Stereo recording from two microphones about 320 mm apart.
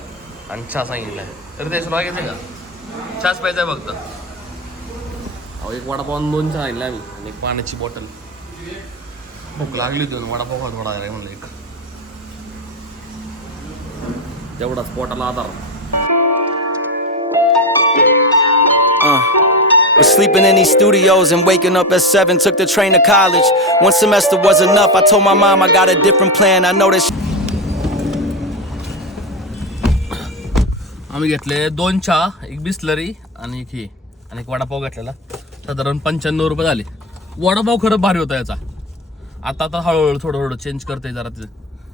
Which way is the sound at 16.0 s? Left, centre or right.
Right.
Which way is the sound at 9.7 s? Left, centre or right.
Centre.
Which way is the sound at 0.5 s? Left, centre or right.
Centre.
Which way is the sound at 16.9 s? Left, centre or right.
Right.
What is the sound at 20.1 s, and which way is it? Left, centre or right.
Speech, centre.